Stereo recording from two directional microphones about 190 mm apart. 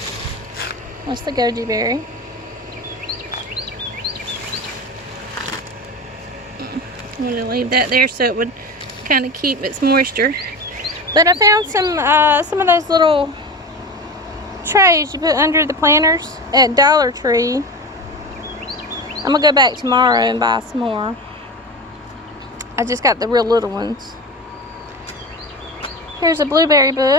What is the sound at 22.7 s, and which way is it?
Speech, 15° right (ahead or behind).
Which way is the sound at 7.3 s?
50° right (ahead or behind).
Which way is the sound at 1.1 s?
25° right (ahead or behind).